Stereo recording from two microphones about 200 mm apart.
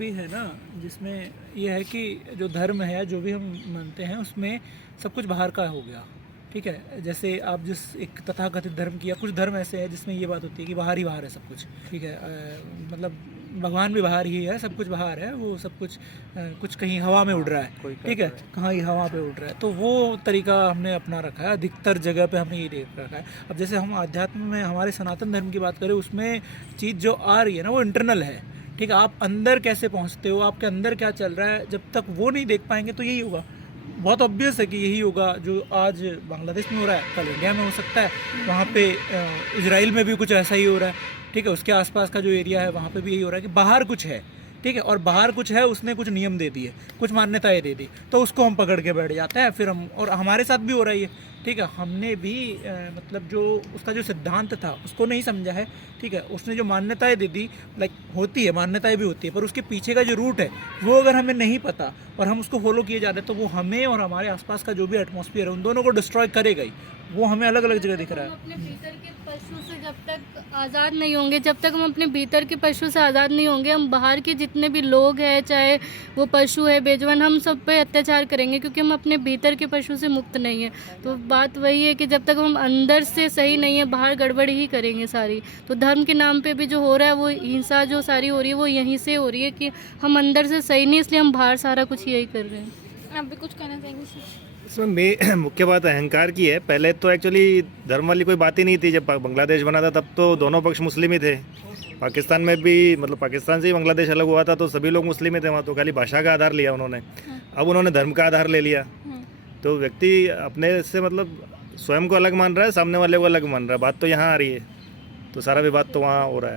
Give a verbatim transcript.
भी है ना, जिसमें यह है कि जो धर्म है, जो भी हम मानते हैं, उसमें सब कुछ बाहर का हो गया। ठीक है, जैसे आप जिस एक तथाकथित धर्म की, या कुछ धर्म ऐसे है जिसमें ये बात होती है कि बाहर ही बाहर है सब कुछ। ठीक है, आ, मतलब भगवान भी बाहर ही है, सब कुछ बाहर है, वो सब कुछ आ, कुछ कहीं हवा में उड़ रहा है। ठीक है, कहाँ ही हवा पे उड़ रहा है। तो वो तरीका हमने अपना रखा है, अधिकतर जगह पे हमने ये देख रखा है। अब जैसे हम आध्यात्म में हमारे सनातन धर्म की बात करें, उसमें चीज़ जो आ रही है ना, वो इंटरनल है। ठीक है, आप अंदर कैसे पहुँचते हो, आपके अंदर क्या चल रहा है, जब तक वो नहीं देख पाएंगे तो यही होगा। बहुत ऑब्वियस है कि यही होगा जो आज बांग्लादेश में हो रहा है, कल इंडिया में हो सकता है, वहाँ पे इजराइल में भी कुछ ऐसा ही हो रहा है। ठीक है, उसके आसपास का जो एरिया है वहाँ पे भी यही हो रहा है कि बाहर कुछ है। ठीक है, और बाहर कुछ है, उसने कुछ नियम दे दिए, कुछ मान्यताएं दे दी, तो उसको हम पकड़ के बैठ जाते हैं फिर हम, और हमारे साथ भी हो रहा है ये। ठीक है, हमने भी आ, मतलब जो उसका जो सिद्धांत था उसको नहीं समझा है। ठीक है, उसने जो मान्यताएं दे दी, लाइक होती है, मान्यताएं भी होती है, पर उसके पीछे का जो रूट है वो अगर हमें नहीं पता और हम उसको फॉलो किए जा रहे हैं, तो वो हमें और हमारे आसपास का जो भी एटमॉस्फेयर है उन दोनों को डिस्ट्रॉय करेगा ही। वो हमें अलग अलग जगह दिख रहा है। अपने भीतर के पशु से जब तक आज़ाद नहीं होंगे, जब तक हम अपने भीतर के पशु से आज़ाद नहीं होंगे, हम बाहर के जितने भी लोग हैं, चाहे वो पशु है, बेजुबान, हम सब पे अत्याचार करेंगे, क्योंकि हम अपने भीतर के पशु से मुक्त नहीं है। तो बात वही है कि जब तक हम अंदर से सही नहीं है, बाहर गड़बड़ ही करेंगे सारी। तो धर्म के नाम पे भी जो हो रहा है, वो हिंसा जो सारी हो रही है, वो यहीं से हो रही है कि हम अंदर से सही नहीं, इसलिए हम बाहर सारा कुछ यही कर रहे हैं। आप भी कुछ कहना चाहेंगे? इसमें मुख्य बात अहंकार की है। पहले तो एक्चुअली धर्म वाली कोई बात ही नहीं थी। जब बांग्लादेश बना था तब तो दोनों पक्ष मुस्लिम ही थे। पाकिस्तान में भी, मतलब पाकिस्तान से ही बांग्लादेश अलग हुआ था तो सभी लोग मुस्लिम ही थे वहाँ, तो खाली भाषा का आधार लिया उन्होंने। अब उन्होंने धर्म का आधार ले लिया। तो व्यक्ति अपने से मतलब स्वयं को अलग मान रहा है, सामने वाले को अलग मान रहा है। बात तो यहाँ आ रही है, तो सारा विवाद तो वहाँ हो रहा है।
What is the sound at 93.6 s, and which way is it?
A woman's voice, 30° left (ahead or behind).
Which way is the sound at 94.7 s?
60° right (ahead or behind).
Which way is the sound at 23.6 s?
55° right (ahead or behind).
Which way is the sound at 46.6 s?
60° right (ahead or behind).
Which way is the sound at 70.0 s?
40° right (ahead or behind).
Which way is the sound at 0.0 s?
50° right (ahead or behind).